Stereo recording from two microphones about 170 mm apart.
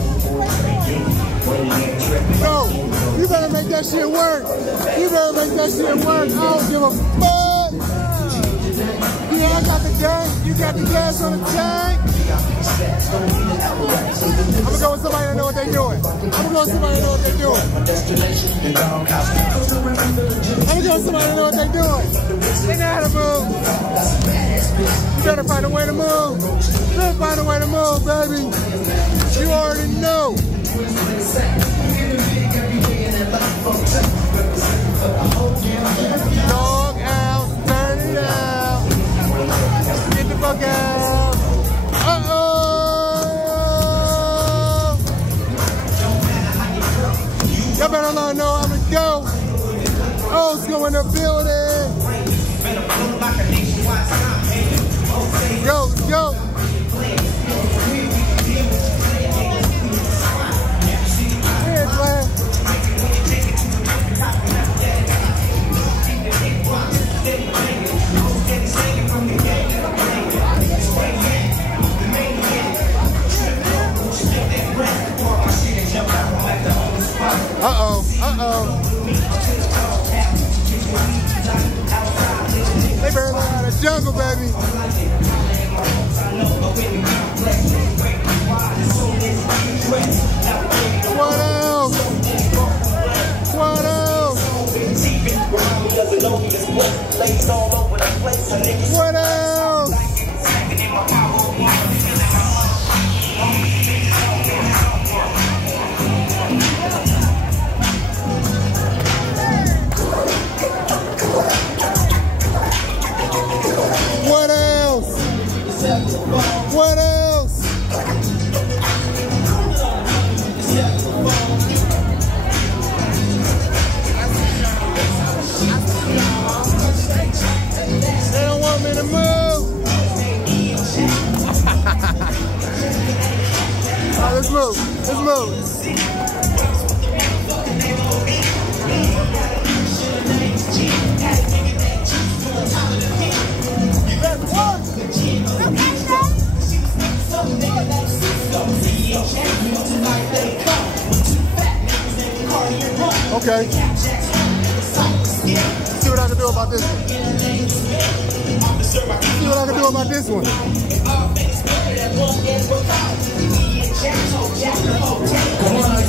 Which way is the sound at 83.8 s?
Centre (ahead or behind).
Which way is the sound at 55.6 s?
Centre (ahead or behind).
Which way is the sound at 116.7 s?
40° left (ahead or behind).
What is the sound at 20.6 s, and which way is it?
Speech, 45° left (ahead or behind).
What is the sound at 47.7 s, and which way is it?
Music, 5° right (ahead or behind).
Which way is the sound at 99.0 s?
10° right (ahead or behind).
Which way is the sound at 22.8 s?
10° left (ahead or behind).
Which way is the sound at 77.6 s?
5° right (ahead or behind).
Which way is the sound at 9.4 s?
35° right (ahead or behind).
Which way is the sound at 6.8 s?
40° right (ahead or behind).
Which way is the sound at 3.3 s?
20° right (ahead or behind).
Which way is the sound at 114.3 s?
45° left (ahead or behind).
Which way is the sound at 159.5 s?
25° right (ahead or behind).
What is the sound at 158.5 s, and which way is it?
Music, 45° left (ahead or behind).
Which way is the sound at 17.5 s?
40° right (ahead or behind).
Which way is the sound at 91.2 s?
Centre (ahead or behind).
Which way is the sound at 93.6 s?
Centre (ahead or behind).